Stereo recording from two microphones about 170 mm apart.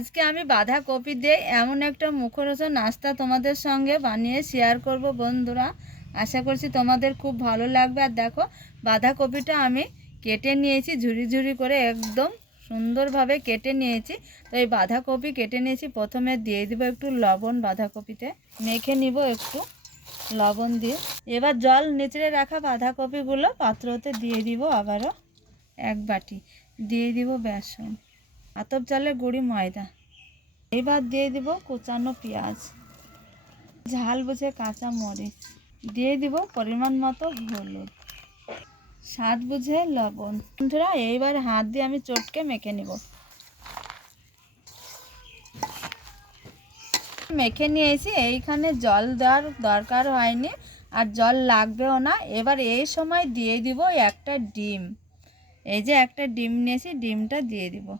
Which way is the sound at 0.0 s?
60° right (ahead or behind).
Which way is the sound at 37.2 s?
25° right (ahead or behind).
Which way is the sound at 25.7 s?
60° right (ahead or behind).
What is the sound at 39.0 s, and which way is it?
A woman's voice, 55° right (ahead or behind).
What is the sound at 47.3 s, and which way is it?
Speech, 25° right (ahead or behind).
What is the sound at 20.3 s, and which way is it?
Speech, 45° right (ahead or behind).